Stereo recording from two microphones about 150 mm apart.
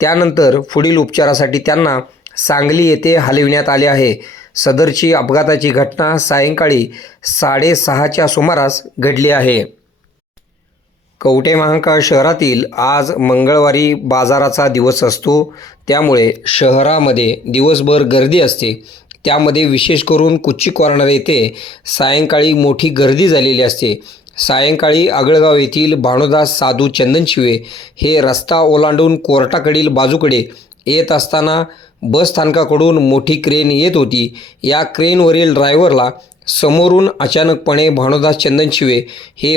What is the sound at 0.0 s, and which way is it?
Speech, 20° left (ahead or behind).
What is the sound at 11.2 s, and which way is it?
Speech, 25° left (ahead or behind).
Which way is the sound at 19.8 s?
35° left (ahead or behind).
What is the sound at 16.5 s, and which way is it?
Speech, 40° left (ahead or behind).